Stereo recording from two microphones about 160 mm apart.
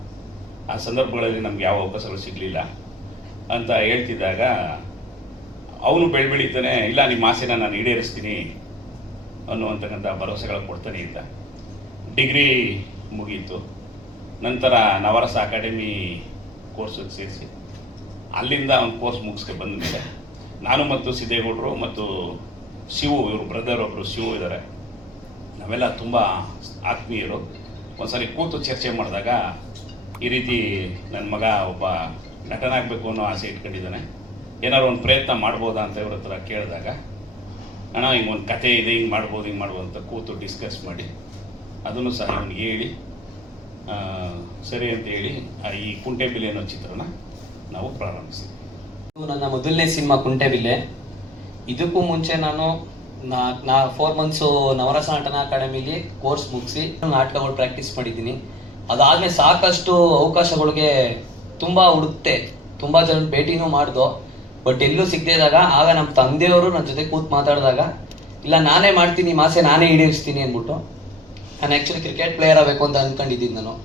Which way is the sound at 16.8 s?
50° right (ahead or behind).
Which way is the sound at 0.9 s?
45° right (ahead or behind).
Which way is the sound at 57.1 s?
45° right (ahead or behind).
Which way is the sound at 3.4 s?
50° right (ahead or behind).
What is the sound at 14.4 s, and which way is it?
A man's voice, 50° right (ahead or behind).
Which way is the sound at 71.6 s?
45° right (ahead or behind).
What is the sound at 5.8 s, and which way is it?
A man's voice, 45° right (ahead or behind).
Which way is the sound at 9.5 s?
45° right (ahead or behind).